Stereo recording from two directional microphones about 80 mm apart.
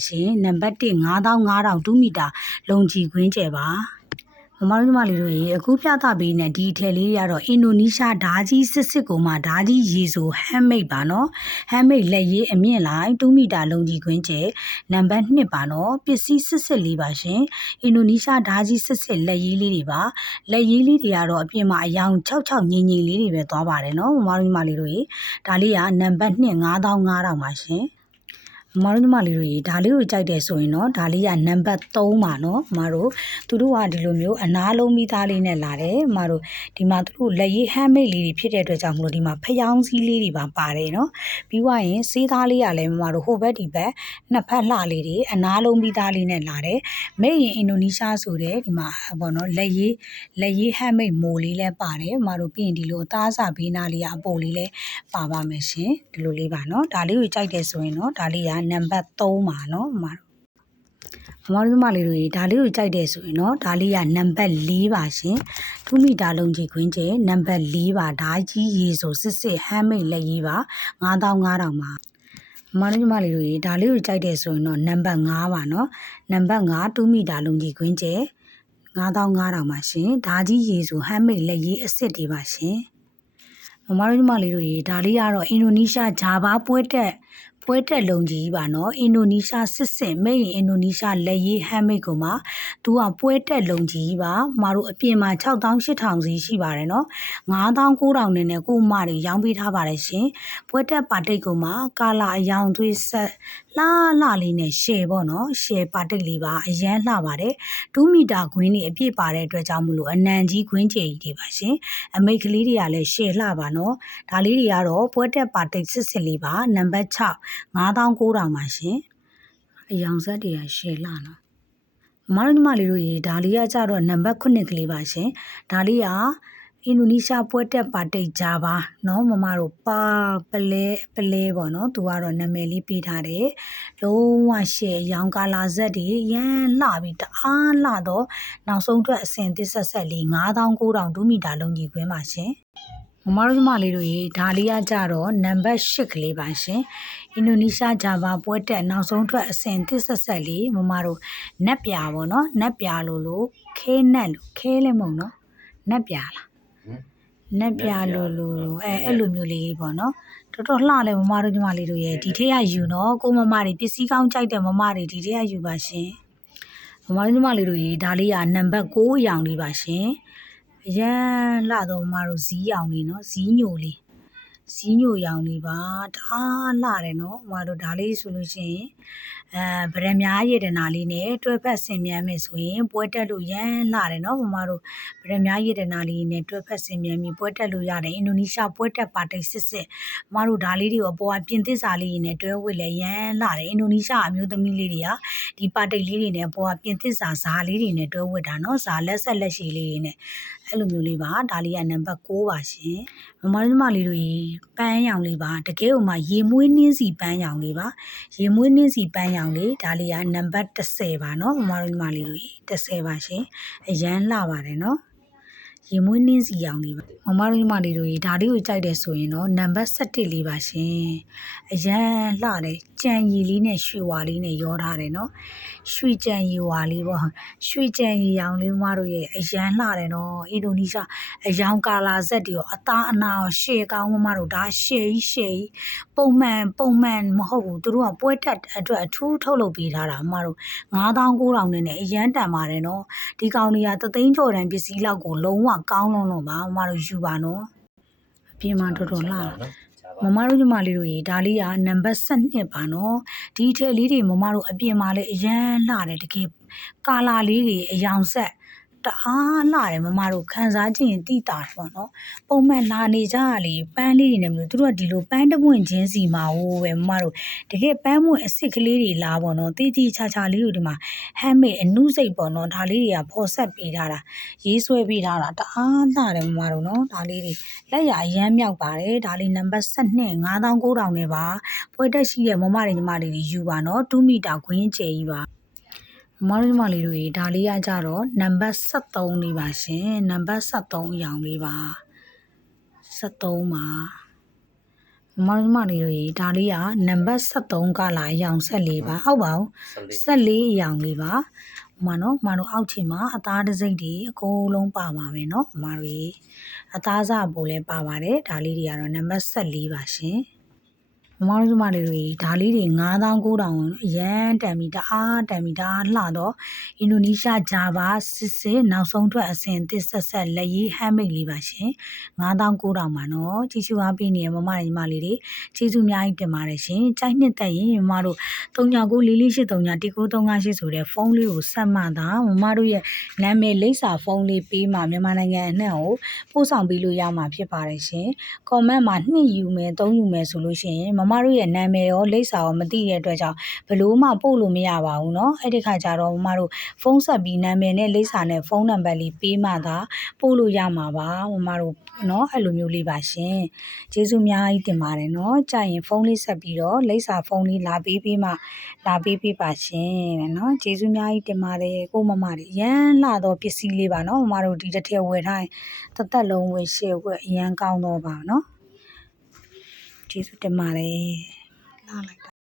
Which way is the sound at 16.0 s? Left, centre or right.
Right.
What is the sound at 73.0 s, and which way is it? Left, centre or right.
Speech, right.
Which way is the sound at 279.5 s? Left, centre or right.
Right.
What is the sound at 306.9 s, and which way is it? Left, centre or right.
A woman's voice, right.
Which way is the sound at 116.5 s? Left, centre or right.
Right.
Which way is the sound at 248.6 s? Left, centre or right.
Centre.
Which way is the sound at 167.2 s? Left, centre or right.
Centre.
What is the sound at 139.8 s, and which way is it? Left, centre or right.
A woman's voice, right.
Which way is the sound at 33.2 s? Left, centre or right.
Right.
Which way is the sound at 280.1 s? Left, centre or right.
Right.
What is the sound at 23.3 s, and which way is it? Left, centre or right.
Speech, right.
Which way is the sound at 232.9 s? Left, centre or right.
Right.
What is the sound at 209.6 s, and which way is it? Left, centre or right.
Speech, right.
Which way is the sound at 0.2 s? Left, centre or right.
Right.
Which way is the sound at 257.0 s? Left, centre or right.
Right.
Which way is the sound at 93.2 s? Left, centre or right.
Centre.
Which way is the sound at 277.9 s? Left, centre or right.
Right.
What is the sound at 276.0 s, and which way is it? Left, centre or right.
Speech, right.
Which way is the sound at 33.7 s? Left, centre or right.
Right.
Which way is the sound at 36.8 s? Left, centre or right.
Right.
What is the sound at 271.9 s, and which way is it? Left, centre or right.
Speech, right.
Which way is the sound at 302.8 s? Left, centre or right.
Centre.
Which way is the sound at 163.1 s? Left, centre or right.
Right.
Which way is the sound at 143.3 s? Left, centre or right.
Centre.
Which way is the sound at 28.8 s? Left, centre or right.
Right.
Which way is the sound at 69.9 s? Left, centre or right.
Right.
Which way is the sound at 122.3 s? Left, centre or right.
Right.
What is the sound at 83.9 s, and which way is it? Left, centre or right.
Speech, right.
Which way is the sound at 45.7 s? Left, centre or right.
Right.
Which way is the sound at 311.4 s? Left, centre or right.
Right.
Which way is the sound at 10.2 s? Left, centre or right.
Right.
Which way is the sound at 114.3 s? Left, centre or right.
Right.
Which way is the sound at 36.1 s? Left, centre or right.
Right.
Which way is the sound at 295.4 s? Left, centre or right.
Right.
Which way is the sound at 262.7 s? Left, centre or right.
Right.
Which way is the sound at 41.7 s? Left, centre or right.
Centre.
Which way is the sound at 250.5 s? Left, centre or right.
Right.